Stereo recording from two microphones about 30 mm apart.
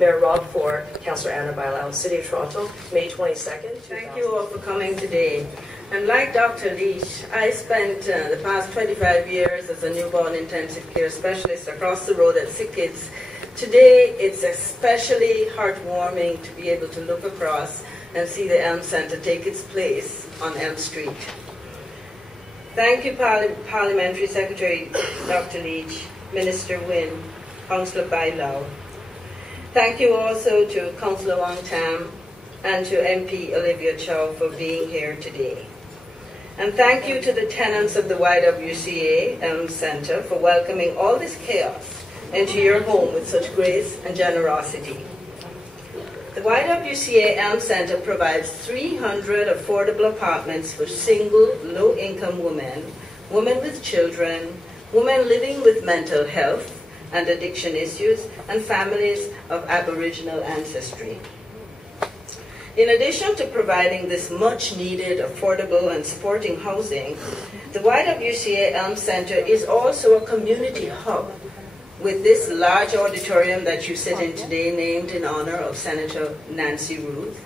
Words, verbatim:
Mayor Rob Ford, Councillor Anna Bailão, City of Toronto, May twenty-second. Thank you all for coming today. And like Doctor Leach, I spent uh, the past twenty-five years as a newborn intensive care specialist across the road at Sick Kids. Today, it's especially heartwarming to be able to look across and see the Elm Centre take its place on Elm Street. Thank you, Parli Parliamentary Secretary Doctor Leach, Minister Wynne, Councillor Bailão. Thank you also to Councillor Wong Tam and to M P Olivia Chow for being here today. And thank you to the tenants of the Y W C A Elm Centre for welcoming all this chaos into your home with such grace and generosity. The Y W C A Elm Centre provides three hundred affordable apartments for single, low-income women, women with children, women living with mental health and addiction issues, and families of Aboriginal ancestry. In addition to providing this much-needed, affordable and supporting housing, the Y W C A Elm Centre is also a community hub with this large auditorium that you sit in today named in honor of Senator Nancy Ruth.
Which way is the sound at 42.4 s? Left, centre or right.
Right.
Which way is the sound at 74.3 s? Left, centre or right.
Centre.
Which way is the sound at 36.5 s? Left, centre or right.
Centre.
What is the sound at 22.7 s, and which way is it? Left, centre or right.
A man's voice, right.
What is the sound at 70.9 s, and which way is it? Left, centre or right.
Speech, centre.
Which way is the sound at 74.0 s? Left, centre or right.
Right.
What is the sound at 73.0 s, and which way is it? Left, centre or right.
Speech, centre.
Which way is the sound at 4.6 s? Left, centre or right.
Centre.